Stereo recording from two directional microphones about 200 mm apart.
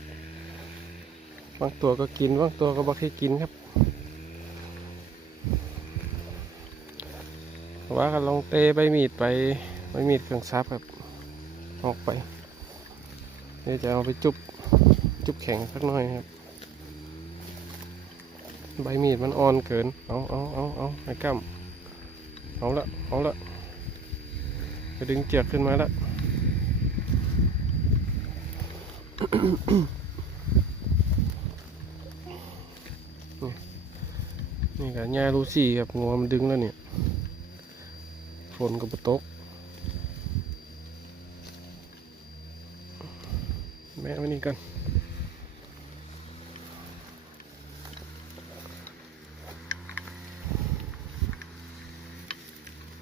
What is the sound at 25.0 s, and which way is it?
Speech, 10° right (ahead or behind).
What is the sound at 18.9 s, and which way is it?
Speech, 15° right (ahead or behind).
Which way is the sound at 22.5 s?
5° right (ahead or behind).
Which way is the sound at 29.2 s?
25° right (ahead or behind).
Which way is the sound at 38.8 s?
20° right (ahead or behind).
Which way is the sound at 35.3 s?
15° right (ahead or behind).